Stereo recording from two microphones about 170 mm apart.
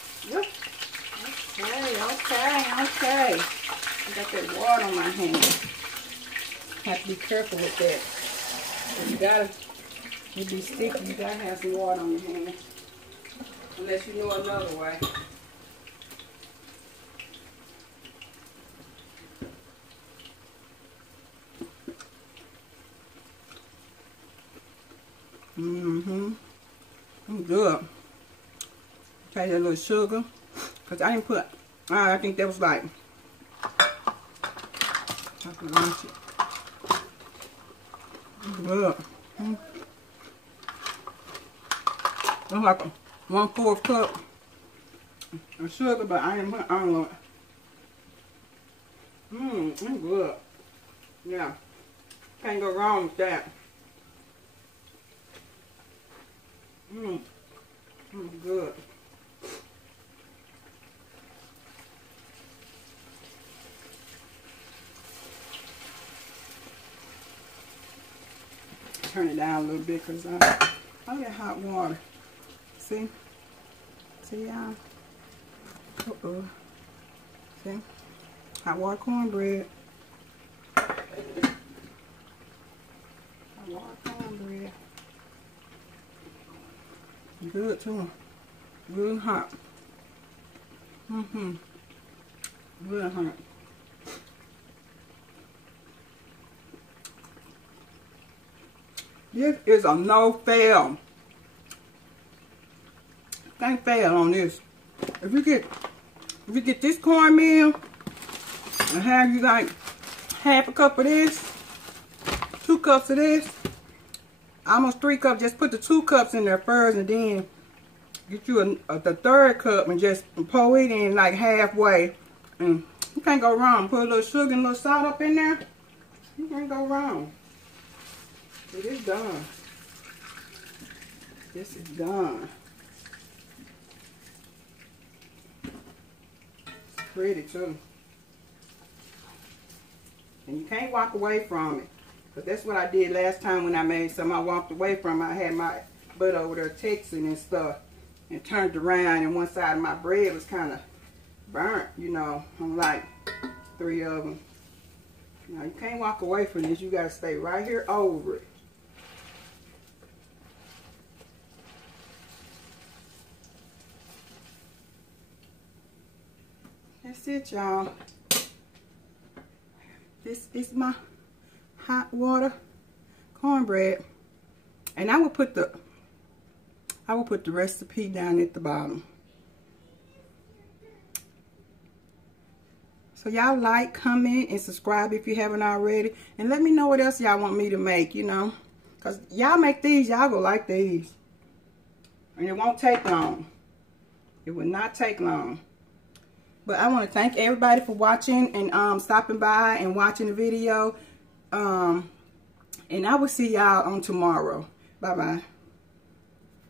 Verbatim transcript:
Okay, okay, okay. I got that water on my hand. Have to be careful with that. You gotta, you be sticky, you gotta have some water on your hand. Unless you know another way. Mm-hmm. I'm good. Take that little sugar. Because I didn't put, uh, I think that was like, I can launch it. Good. Mm. It's like a one fourth cup of sugar, but I didn't put, I don't know. Mmm, it's good. Yeah. Can't go wrong with that. Mmm. Mmm, good. Turn it down a little bit because I, I get hot water. See? See y'all? Uh-oh. See? Hot water cornbread. Hot water cornbread. Good too. Good hot. Mm-hmm. Good hot. This is a no-fail. Can't fail on this. If you get, if you get this cornmeal and have you like half a cup of this, two cups of this, almost three cups. Just put the two cups in there first, and then get you a, a the third cup and just pour it in like halfway. And you can't go wrong. Put a little sugar and a little salt up in there. You can't go wrong. It is done. This is done. It's pretty too. And you can't walk away from it. Because that's what I did last time when I made some. I walked away from it. I had my butt over there texting and stuff. And turned around, and one side of my bread was kind of burnt, you know. I'm like three of them. Now you can't walk away from this. You got to stay right here over it. That's it, y'all. This is my hot water cornbread. And I will put the I will put the recipe down at the bottom. So y'all like, comment, and subscribe if you haven't already. And let me know what else y'all want me to make, you know. Because y'all make these, y'all go like these. And it won't take long. It will not take long. But I want to thank everybody for watching and um, stopping by and watching the video. Um, and I will see y'all on tomorrow. Bye-bye.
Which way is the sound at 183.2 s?
15° right (ahead or behind).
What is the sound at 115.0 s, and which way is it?
Speech, 15° right (ahead or behind).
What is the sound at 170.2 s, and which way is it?
Speech, 10° right (ahead or behind).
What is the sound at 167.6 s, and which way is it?
Speech, 5° right (ahead or behind).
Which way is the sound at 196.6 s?
20° right (ahead or behind).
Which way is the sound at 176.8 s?
10° right (ahead or behind).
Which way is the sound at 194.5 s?
Centre (ahead or behind).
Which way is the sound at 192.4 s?
Centre (ahead or behind).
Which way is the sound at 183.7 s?
10° right (ahead or behind).